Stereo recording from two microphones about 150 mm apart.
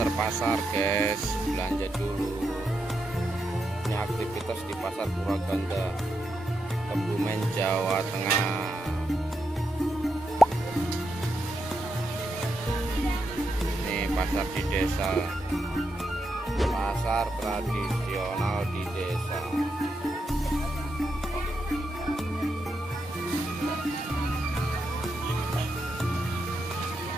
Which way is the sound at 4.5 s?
Centre (ahead or behind).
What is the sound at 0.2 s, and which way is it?
Speech, 15° left (ahead or behind).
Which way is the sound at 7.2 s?
15° left (ahead or behind).